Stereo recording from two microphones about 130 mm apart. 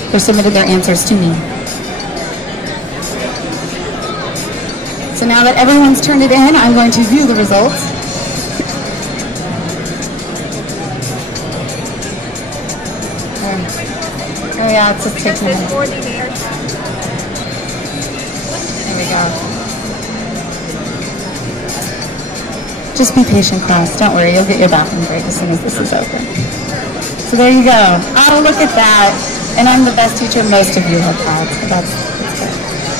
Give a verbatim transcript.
They submitted their answers to me. So now that everyone's turned it in, I'm going to view the results. Oh yeah, it's just taking a minute. There we go. Just be patient, class. Don't worry, you'll get your bathroom break as soon as this is over. So there you go. Oh, look at that. And I'm the best teacher most of you have had. So that's, that's good.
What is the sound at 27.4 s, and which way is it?
Speech, 60° left (ahead or behind).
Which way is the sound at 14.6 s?
65° left (ahead or behind).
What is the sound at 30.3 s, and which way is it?
Speech, 65° left (ahead or behind).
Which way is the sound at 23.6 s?
65° left (ahead or behind).